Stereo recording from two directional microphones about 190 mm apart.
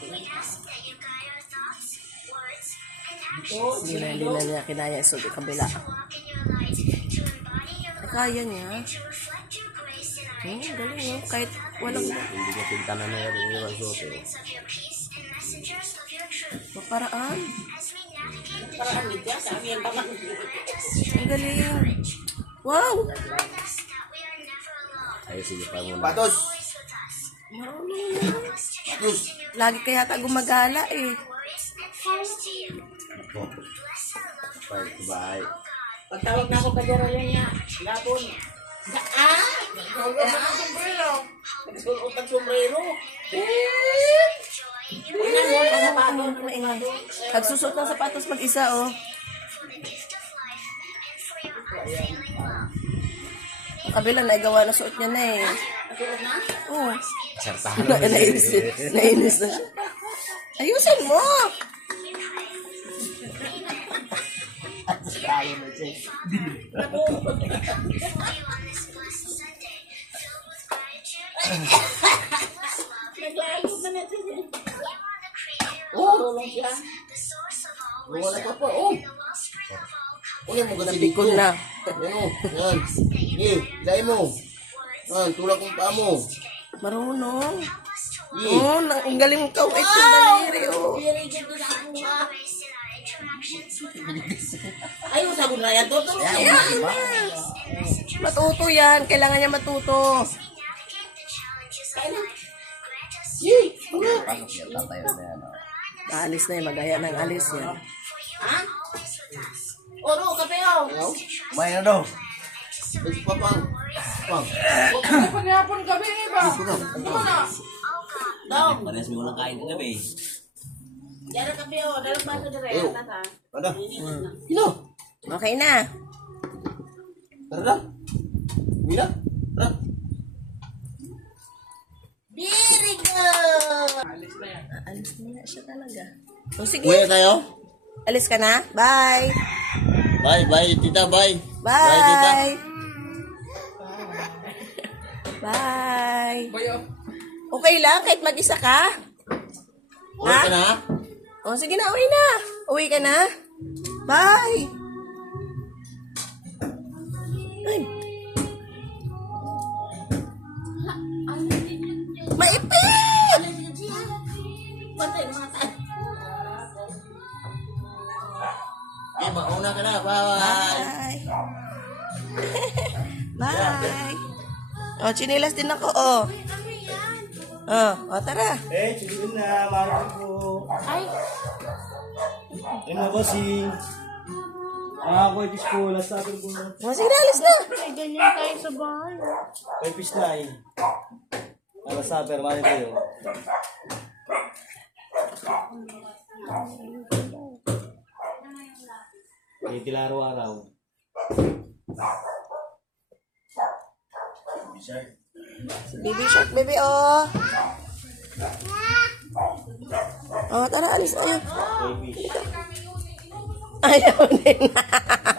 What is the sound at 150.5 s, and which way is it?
Speech, 35° left (ahead or behind).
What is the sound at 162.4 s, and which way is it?
Chicken, 15° right (ahead or behind).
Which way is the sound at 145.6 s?
10° right (ahead or behind).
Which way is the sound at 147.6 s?
15° right (ahead or behind).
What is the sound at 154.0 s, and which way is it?
A child's voice, 15° right (ahead or behind).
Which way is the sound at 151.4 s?
10° right (ahead or behind).